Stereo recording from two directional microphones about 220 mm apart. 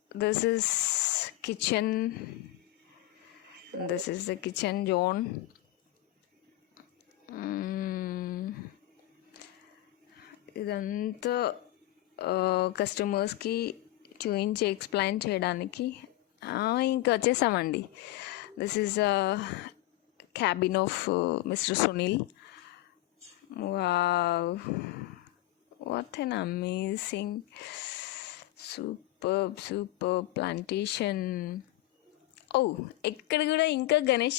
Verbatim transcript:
this is kitchen. This is the kitchen zone. ఇదంతా కస్టమర్స్కి చూపించి ఎక్స్ప్లెయిన్ చేయడానికి. ఇంకా వచ్చేసామండి. This is cabin of mister Sunil. Wow, what N amazing, super super plantation. ఓ, ఇక్కడ కూడా ఇంకా గణేష్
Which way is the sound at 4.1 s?
50° left (ahead or behind).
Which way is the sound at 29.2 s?
50° left (ahead or behind).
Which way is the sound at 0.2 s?
50° left (ahead or behind).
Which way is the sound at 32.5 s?
50° left (ahead or behind).